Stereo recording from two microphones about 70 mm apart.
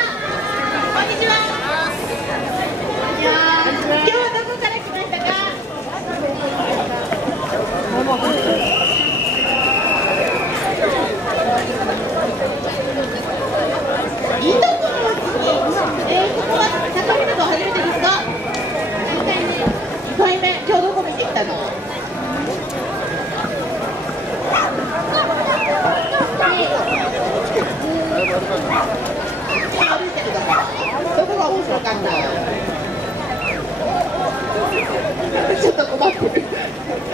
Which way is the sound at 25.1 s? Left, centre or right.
Right.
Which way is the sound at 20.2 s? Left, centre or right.
Right.